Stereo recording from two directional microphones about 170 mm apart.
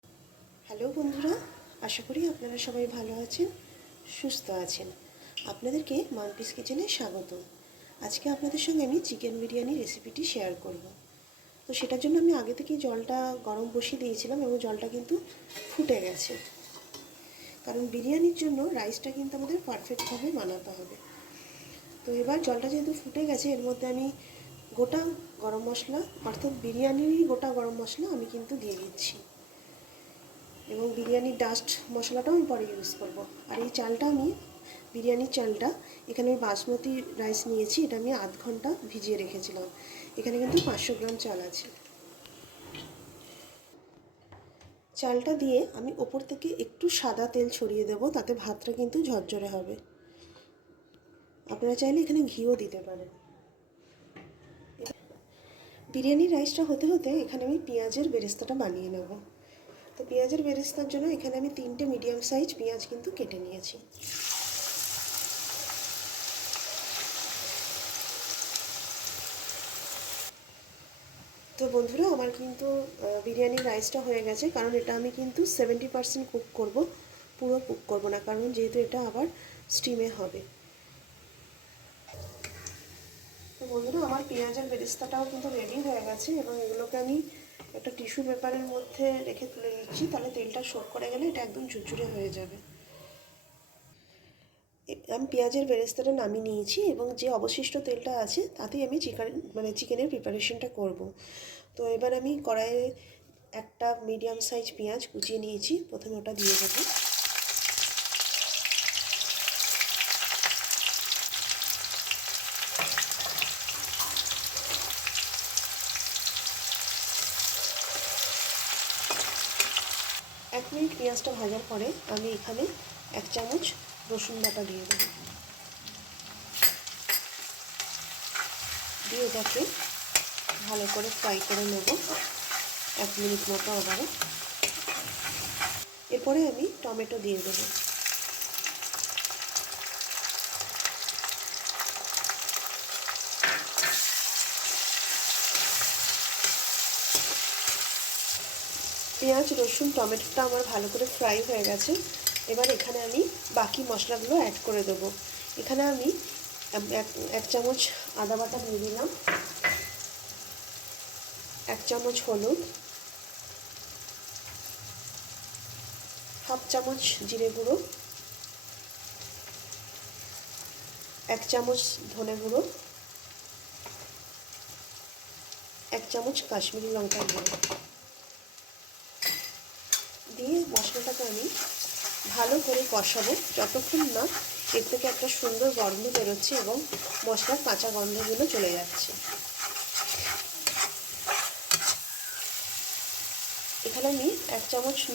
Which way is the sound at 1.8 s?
50° right (ahead or behind).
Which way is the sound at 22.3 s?
55° right (ahead or behind).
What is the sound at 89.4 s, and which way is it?
A woman's voice, 40° right (ahead or behind).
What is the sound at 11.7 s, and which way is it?
Speech, 50° right (ahead or behind).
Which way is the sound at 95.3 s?
50° right (ahead or behind).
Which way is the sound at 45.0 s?
50° right (ahead or behind).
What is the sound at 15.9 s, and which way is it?
A woman's voice, 55° right (ahead or behind).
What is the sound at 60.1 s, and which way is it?
Speech, 65° right (ahead or behind).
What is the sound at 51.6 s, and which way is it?
Speech, 55° right (ahead or behind).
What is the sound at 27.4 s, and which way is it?
Speech, 60° right (ahead or behind).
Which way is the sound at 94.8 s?
50° right (ahead or behind).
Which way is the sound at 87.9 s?
70° right (ahead or behind).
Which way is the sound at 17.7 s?
60° right (ahead or behind).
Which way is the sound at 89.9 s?
60° right (ahead or behind).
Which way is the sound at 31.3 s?
55° right (ahead or behind).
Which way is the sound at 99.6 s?
55° right (ahead or behind).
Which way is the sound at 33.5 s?
50° right (ahead or behind).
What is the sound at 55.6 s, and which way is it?
A woman's voice, 45° right (ahead or behind).